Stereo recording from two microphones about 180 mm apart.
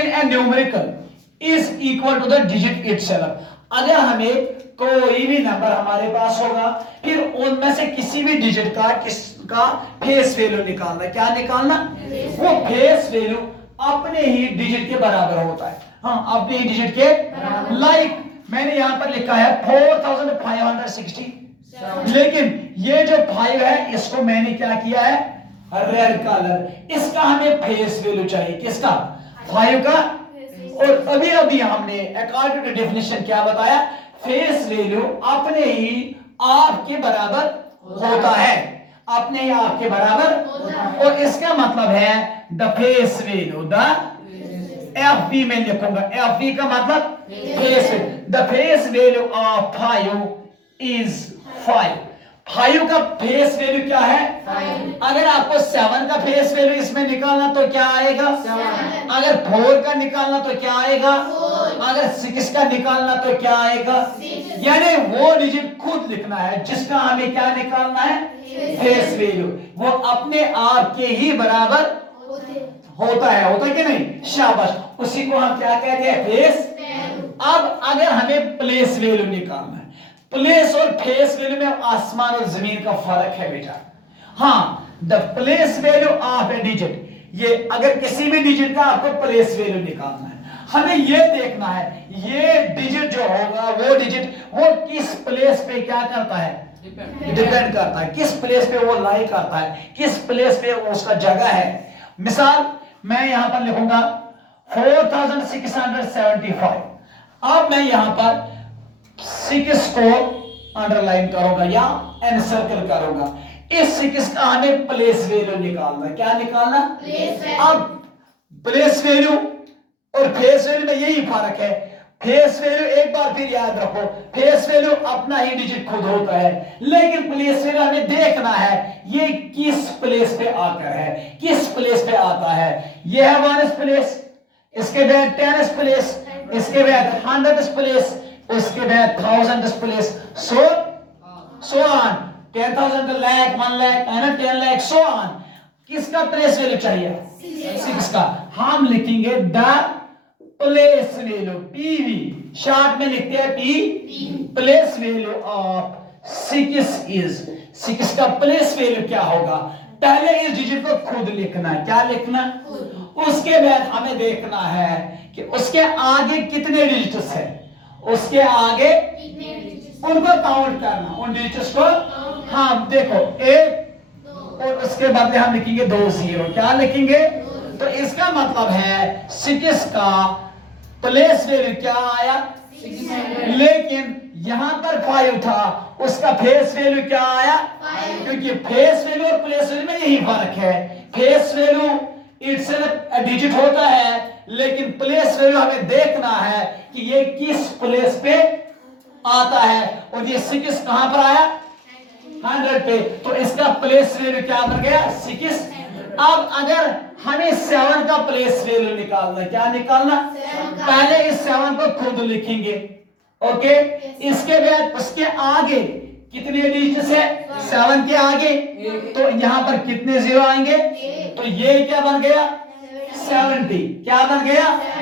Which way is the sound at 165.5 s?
25° right (ahead or behind).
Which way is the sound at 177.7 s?
25° right (ahead or behind).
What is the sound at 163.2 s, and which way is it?
A woman's voice, 35° right (ahead or behind).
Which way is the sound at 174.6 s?
20° right (ahead or behind).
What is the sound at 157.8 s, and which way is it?
A woman's voice, 25° right (ahead or behind).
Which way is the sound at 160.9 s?
20° right (ahead or behind).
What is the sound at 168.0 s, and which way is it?
A woman's voice, 25° right (ahead or behind).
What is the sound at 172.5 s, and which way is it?
A woman's voice, 25° right (ahead or behind).